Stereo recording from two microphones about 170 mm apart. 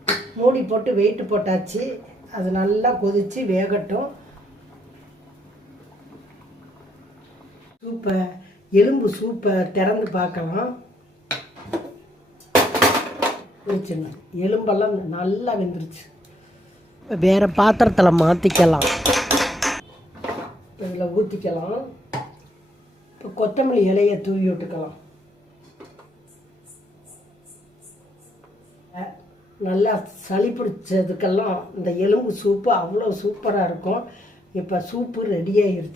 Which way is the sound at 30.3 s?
45° left (ahead or behind).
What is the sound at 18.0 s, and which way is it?
Speech, centre (ahead or behind).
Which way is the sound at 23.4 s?
45° left (ahead or behind).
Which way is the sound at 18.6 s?
Centre (ahead or behind).